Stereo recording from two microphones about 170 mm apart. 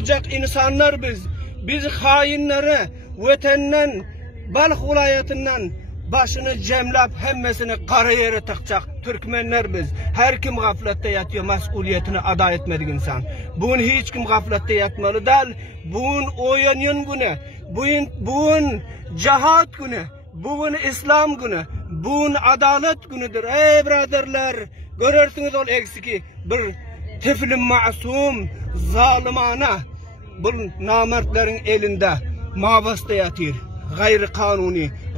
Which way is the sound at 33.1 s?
55° right (ahead or behind).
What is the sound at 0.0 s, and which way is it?
A man's voice, 70° right (ahead or behind).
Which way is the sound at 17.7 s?
40° right (ahead or behind).